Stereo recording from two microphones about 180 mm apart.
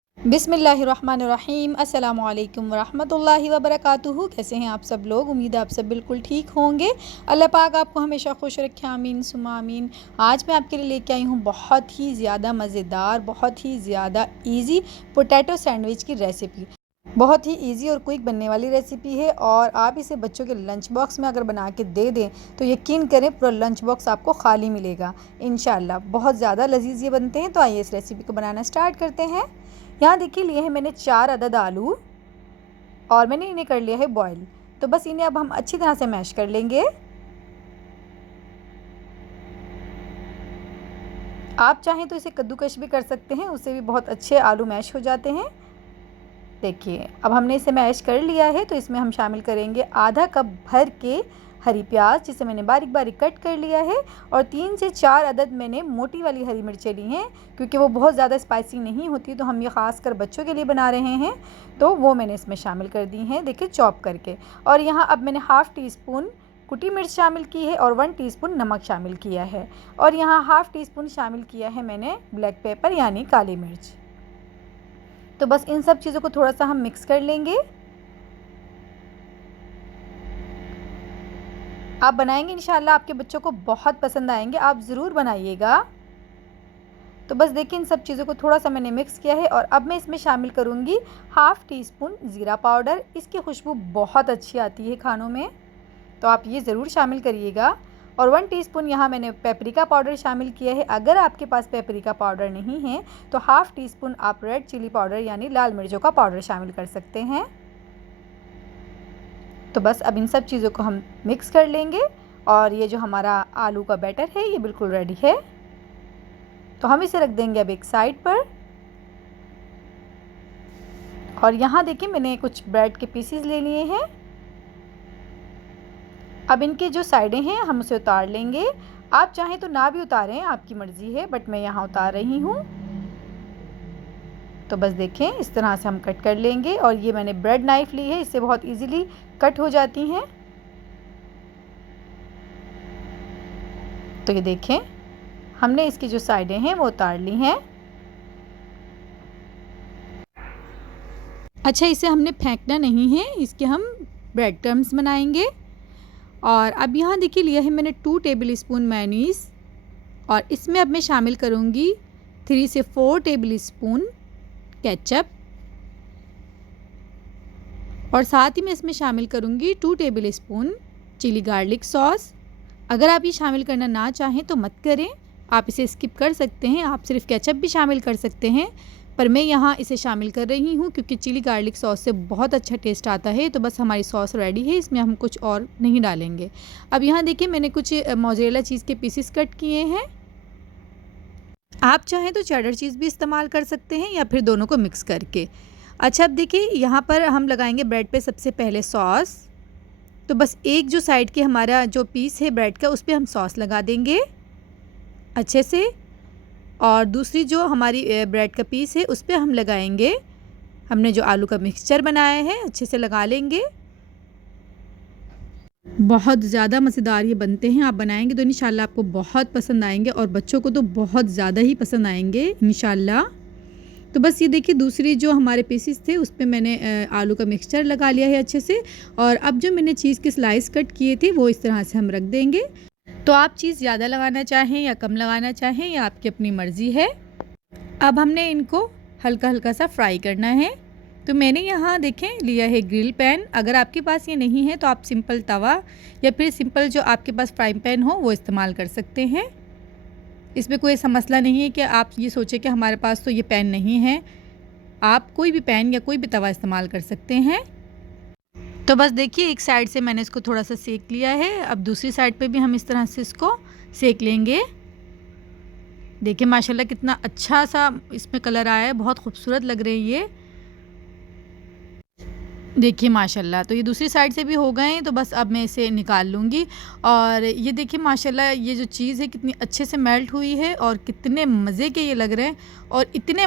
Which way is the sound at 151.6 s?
35° right (ahead or behind).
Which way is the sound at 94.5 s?
15° right (ahead or behind).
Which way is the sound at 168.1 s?
25° right (ahead or behind).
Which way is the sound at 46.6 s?
20° right (ahead or behind).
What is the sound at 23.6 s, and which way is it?
A woman's voice, 25° right (ahead or behind).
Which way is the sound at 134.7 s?
15° right (ahead or behind).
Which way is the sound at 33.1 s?
20° right (ahead or behind).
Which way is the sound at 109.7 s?
15° right (ahead or behind).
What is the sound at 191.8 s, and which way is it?
Speech, 40° right (ahead or behind).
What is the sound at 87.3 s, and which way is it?
A woman's voice, 20° right (ahead or behind).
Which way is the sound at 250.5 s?
30° right (ahead or behind).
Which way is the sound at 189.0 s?
25° right (ahead or behind).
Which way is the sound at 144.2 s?
15° right (ahead or behind).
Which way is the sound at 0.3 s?
30° right (ahead or behind).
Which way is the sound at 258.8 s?
40° right (ahead or behind).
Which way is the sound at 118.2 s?
15° right (ahead or behind).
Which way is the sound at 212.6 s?
30° right (ahead or behind).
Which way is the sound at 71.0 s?
20° right (ahead or behind).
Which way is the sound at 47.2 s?
20° right (ahead or behind).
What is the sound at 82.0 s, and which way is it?
A woman's voice, 20° right (ahead or behind).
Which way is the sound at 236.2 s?
30° right (ahead or behind).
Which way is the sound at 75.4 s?
20° right (ahead or behind).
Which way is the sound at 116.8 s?
20° right (ahead or behind).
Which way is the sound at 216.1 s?
35° right (ahead or behind).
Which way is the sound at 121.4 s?
15° right (ahead or behind).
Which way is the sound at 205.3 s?
30° right (ahead or behind).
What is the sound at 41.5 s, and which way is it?
A woman's voice, 20° right (ahead or behind).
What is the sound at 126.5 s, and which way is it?
A woman's voice, 15° right (ahead or behind).